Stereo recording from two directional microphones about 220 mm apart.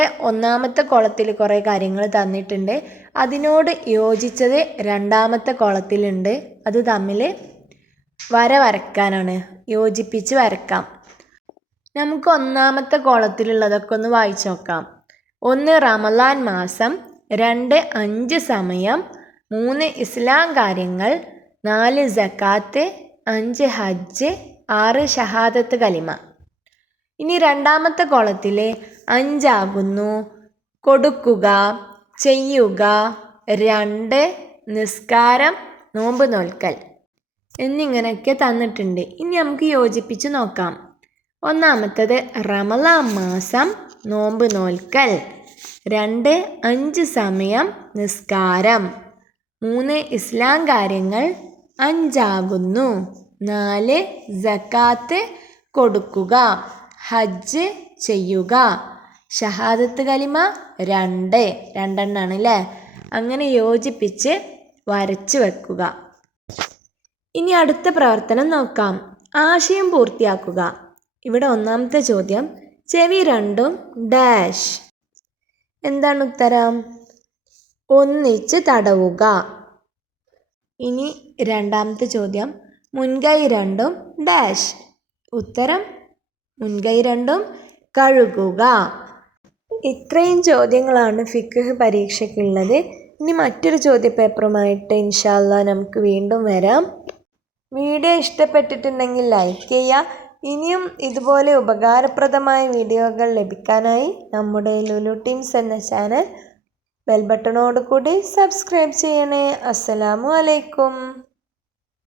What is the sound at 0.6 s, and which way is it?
A woman's voice, 10° right (ahead or behind).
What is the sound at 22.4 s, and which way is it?
A woman's voice, 10° right (ahead or behind).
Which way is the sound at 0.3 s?
5° left (ahead or behind).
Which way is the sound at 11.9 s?
10° right (ahead or behind).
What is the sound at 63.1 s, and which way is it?
A woman's voice, 5° right (ahead or behind).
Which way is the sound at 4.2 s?
5° left (ahead or behind).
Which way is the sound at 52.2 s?
15° right (ahead or behind).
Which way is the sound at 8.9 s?
10° right (ahead or behind).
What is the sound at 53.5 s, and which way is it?
A woman's voice, 15° right (ahead or behind).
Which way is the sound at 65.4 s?
10° right (ahead or behind).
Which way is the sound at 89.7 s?
5° right (ahead or behind).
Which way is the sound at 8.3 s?
10° right (ahead or behind).